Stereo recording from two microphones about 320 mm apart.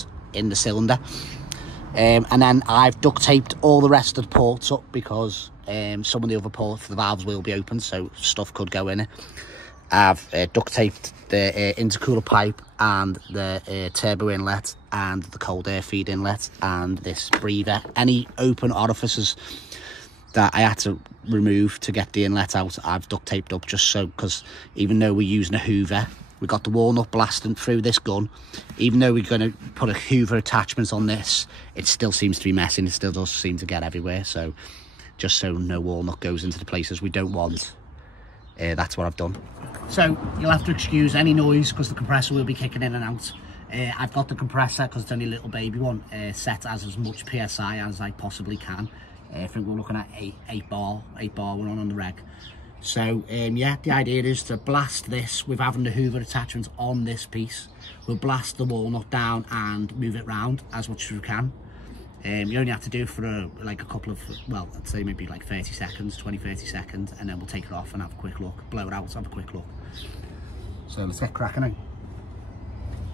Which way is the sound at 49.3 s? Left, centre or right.
Centre.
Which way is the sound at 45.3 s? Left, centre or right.
Left.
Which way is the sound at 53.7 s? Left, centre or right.
Left.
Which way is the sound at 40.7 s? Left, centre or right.
Centre.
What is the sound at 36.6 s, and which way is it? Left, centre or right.
Speech, centre.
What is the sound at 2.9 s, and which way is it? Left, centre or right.
Speech, centre.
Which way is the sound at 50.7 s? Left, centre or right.
Left.